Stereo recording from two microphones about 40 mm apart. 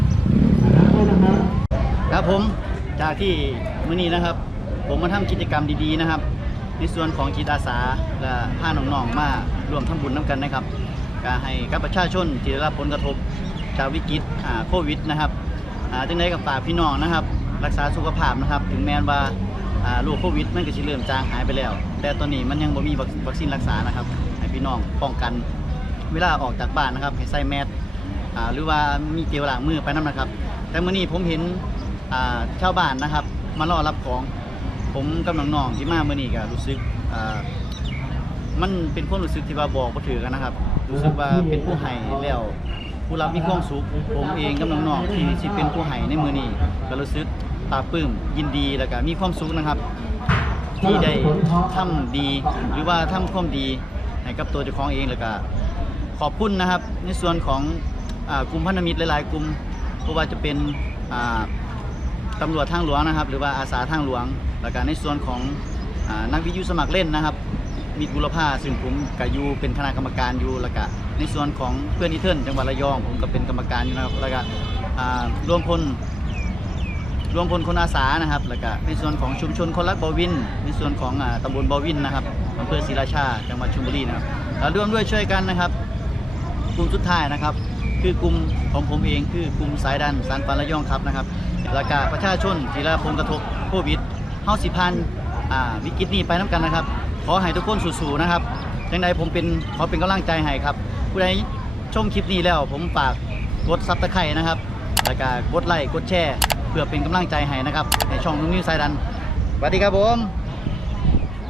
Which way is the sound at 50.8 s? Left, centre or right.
Centre.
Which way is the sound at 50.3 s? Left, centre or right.
Left.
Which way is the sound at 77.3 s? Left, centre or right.
Centre.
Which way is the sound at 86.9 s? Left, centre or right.
Centre.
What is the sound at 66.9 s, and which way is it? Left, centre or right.
Speech, centre.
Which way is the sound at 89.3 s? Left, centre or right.
Centre.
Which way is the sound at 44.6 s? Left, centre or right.
Centre.